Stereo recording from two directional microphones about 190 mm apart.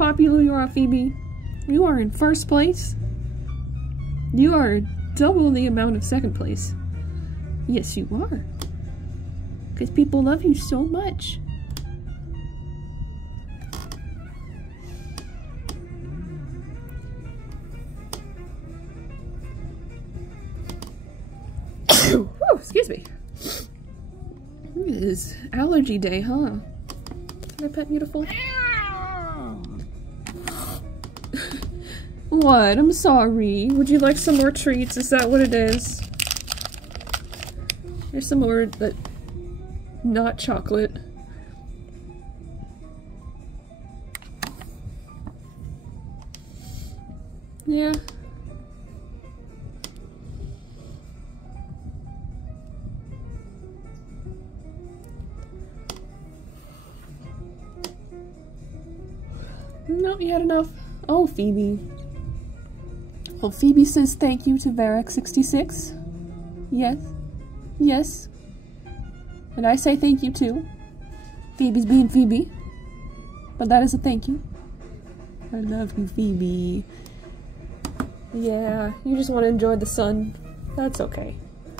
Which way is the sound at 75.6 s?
15° left (ahead or behind).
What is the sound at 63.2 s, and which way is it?
A woman's voice, 15° left (ahead or behind).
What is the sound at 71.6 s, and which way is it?
A woman's voice, 15° left (ahead or behind).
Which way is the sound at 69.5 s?
15° left (ahead or behind).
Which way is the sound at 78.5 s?
20° left (ahead or behind).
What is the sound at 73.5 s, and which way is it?
A woman's voice, 15° left (ahead or behind).